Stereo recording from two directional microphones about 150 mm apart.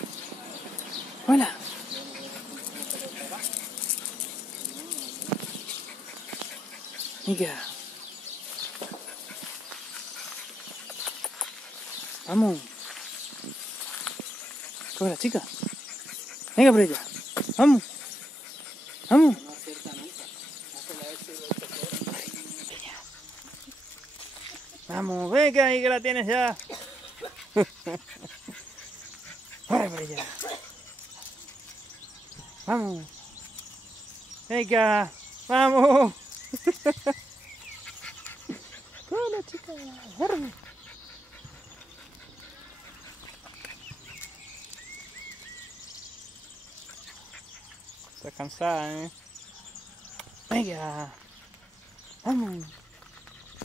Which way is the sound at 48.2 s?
5° right (ahead or behind).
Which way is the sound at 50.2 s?
5° left (ahead or behind).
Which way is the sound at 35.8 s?
15° right (ahead or behind).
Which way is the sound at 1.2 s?
10° left (ahead or behind).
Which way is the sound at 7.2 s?
5° left (ahead or behind).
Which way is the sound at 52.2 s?
Centre (ahead or behind).